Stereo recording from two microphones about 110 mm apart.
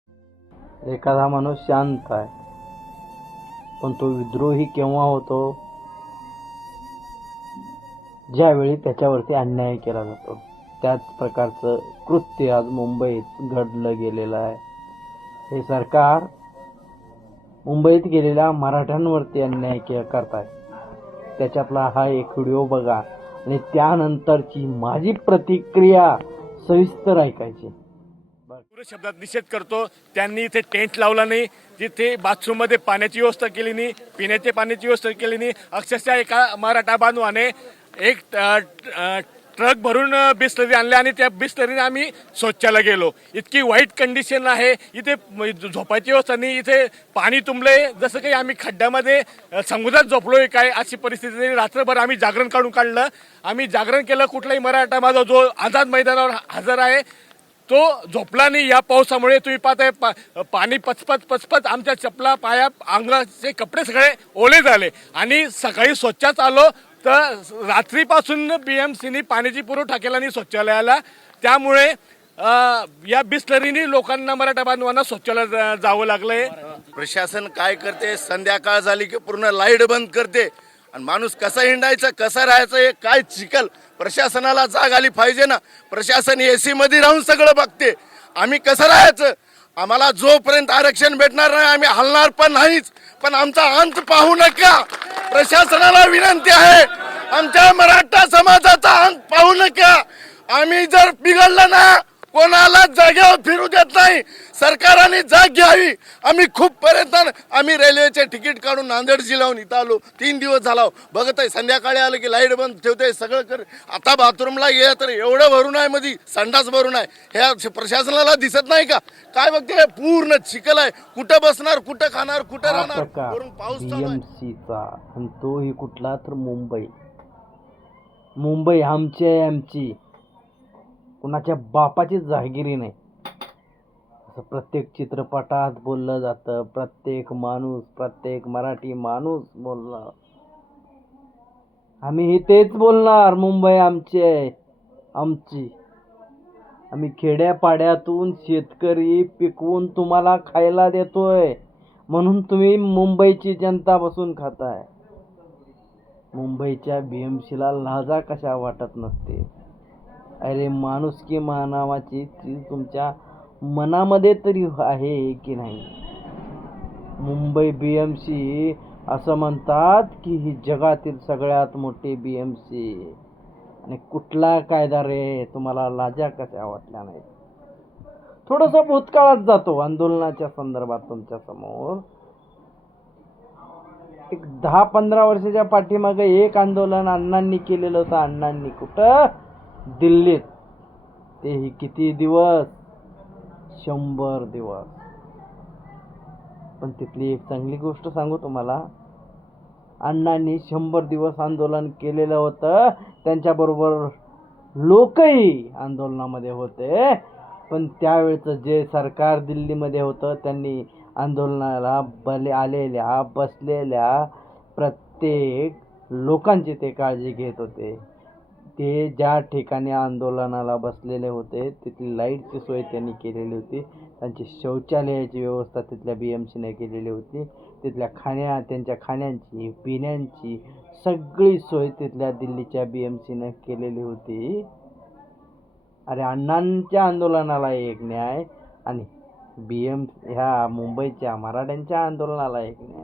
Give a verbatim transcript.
एखादा माणूस शांत आहे, पण तो विद्रोही केव्हा होतो? ज्यावेळी त्याच्यावरती अन्याय केला जातो. त्याच प्रकारचं कृत्य आज मुंबईत घडलं गेलेलं आहे. हे सरकार मुंबईत गेलेल्या मराठ्यांवरती अन्याय के करत आहे. त्याच्यातला हा एक व्हिडिओ बघा आणि त्यानंतरची माझी प्रतिक्रिया सविस्तर ऐकायची. पूर्ण शब्दात निषेध करतो. त्यांनी इथे टेंट लावला नाही, तिथे बाथरूममध्ये पाण्याची व्यवस्था केली नाही, पिण्याच्या पाण्याची व्यवस्था केली नाही. अक्षरशः एका मराठा बांधवाने एक ट्रक भरून बिस्लरी आणले आणि त्या बिस्लरीने आम्ही शौचाला गेलो. इतकी वाईट कंडिशन आहे. इथे झोपायची व्यवस्था नाही, इथे पाणी तुंबले जसं काही आम्ही खड्ड्यामध्ये समुद्रात झोपलोय काय अशी परिस्थिती. रात्रभर आम्ही जागरण काढून काढलं. आम्ही जागरण केलं. कुठलाही मराठा माझा जो आझाद मैदानावर हजर आहे तो झोपला नाही. या पावसामुळे तुम्ही पाहताय पा, पाणी पचपच पचपच आमच्या चपला पाया अंगाचे कपडे सगळे ओले झाले आणि सकाळी स्वच्छच आलो तर रात्रीपासून बीएमसीनी पाण्याची पुरवठा केला नाही शौचालयाला. त्यामुळे या बिस्लरीनी लोकांना मराठा बांधवांना शौचालयात जावं लागलंय. प्रशासन काय करते? संध्याकाळ झाली की पूर्ण लाईट बंद करते आणि माणूस कसा हिंडायचा कसा राहायचं हे काय चिखल. प्रशासनाला जाग आली पाहिजे ना. प्रशासन एसी मध्ये राहून सगळं बघते. आम्ही कसं राहायचं? आम्हाला जोपर्यंत आरक्षण भेटणार नाही आम्ही हलणार पण नाहीच. पण आमचा अंत पाहू नका. प्रशासनाला विनंती आहे, आमच्या मराठा समाजाचा अंत पाहू नका. आम्ही जर बिघडलं ना कोणाला जागेवर फिरू देत नाही. सरकारने जाग घ्यावी. आम्ही खूप प्रयत्न आम्ही रेल्वेचे तिकीट काढून नांदेड जिल्ह्याहून इथं आलो. तीन दिवस झाला बघत आहे. संध्याकाळी आलं की लाईट बंद ठेवते सगळं कर. आता बाथरूमला गेलं तर एवढं भरून आहे, मध्ये संडास भरून आहे. ह्या प्रशासनाला दिसत नाही का? काय बघते पूर्ण चिखल आहे. कुठं बसणार, कुठं खाणार, कुठं राहणार? वरून पाऊस बीएमसीचा आणि तोही कुठला तर मुंबई. मुंबई आमची आहे, आमची कुणाच्या बापाची जागिरी नाही असं प्रत्येक चित्रपटात बोललं जातं. प्रत्येक माणूस प्रत्येक मराठी माणूस बोलणार. आम्ही तेच बोलणार. मुंबई आमची आहे, आमची. आम्ही खेड्यापाड्यातून शेतकरी पिकवून तुम्हाला खायला देतोय म्हणून तुम्ही मुंबईची जनता बसून खाताय. मुंबईच्या बीएमसीला लाजा कशा वाटत नसते? अरे माणुसकी मानावाची चीज तुमच्या मनामध्ये तरी आहे की नाही? मुंबई बीएमसी असं म्हणतात की ही जगातील सगळ्यात मोठी बीएमसी. आणि कुठला कायदा रे? तुम्हाला लाजा कशा वाटल्या नाही? थोडंसं भूतकाळात जातो आंदोलनाच्या संदर्भात तुमच्या समोर. एक दहा पंधरा वर्षाच्या पाठीमागे एक आंदोलन अण्णांनी केलेलं होतं. अण्णांनी कुठं? दिल्लीत. तेही किती दिवस? शंभर दिवस. पण तिथली एक चांगली गोष्ट सांगू तुम्हाला. अण्णांनी शंभर दिवस आंदोलन केलेलं होतं. त्यांच्याबरोबर लोकही आंदोलनामध्ये होते. पण त्यावेळचं जे सरकार दिल्लीमध्ये होतं त्यांनी आंदोलनाला बले आलेल्या बसलेल्या प्रत्येक लोकांची ते काळजी घेत होते. ते ज्या ठिकाणी आंदोलनाला बसलेले होते तिथली लाईटची सोय त्यांनी केलेली होती. त्यांची शौचालयाची व्यवस्था तिथल्या बीएमसीने केलेली होती. तिथल्या खाण्या त्यांच्या खाण्यांची पिण्यांची सगळी सोय तिथल्या दिल्लीच्या बीएमसीने केलेली होती. अरे अण्णांच्या आंदोलनाला एक न्याय आणि बीएम ह्या मुंबईच्या मराठ्यांच्या आंदोलनाला एक न्याय.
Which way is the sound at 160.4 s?
35° left (ahead or behind).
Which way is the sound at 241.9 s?
30° left (ahead or behind).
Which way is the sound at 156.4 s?
25° right (ahead or behind).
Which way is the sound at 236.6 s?
30° left (ahead or behind).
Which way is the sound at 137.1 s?
30° left (ahead or behind).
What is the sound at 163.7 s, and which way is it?
A man's voice, 35° left (ahead or behind).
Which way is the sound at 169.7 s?
30° right (ahead or behind).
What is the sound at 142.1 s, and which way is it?
Speech, 30° left (ahead or behind).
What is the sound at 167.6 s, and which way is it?
A man's voice, 30° left (ahead or behind).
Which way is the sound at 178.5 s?
25° left (ahead or behind).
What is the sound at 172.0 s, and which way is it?
A man's voice, 35° left (ahead or behind).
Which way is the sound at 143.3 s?
40° left (ahead or behind).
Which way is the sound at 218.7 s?
25° left (ahead or behind).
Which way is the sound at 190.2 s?
20° left (ahead or behind).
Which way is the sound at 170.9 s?
35° left (ahead or behind).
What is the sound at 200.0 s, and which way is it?
Speech, 30° left (ahead or behind).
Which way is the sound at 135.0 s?
30° right (ahead or behind).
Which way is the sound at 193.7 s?
30° left (ahead or behind).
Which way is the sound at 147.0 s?
30° right (ahead or behind).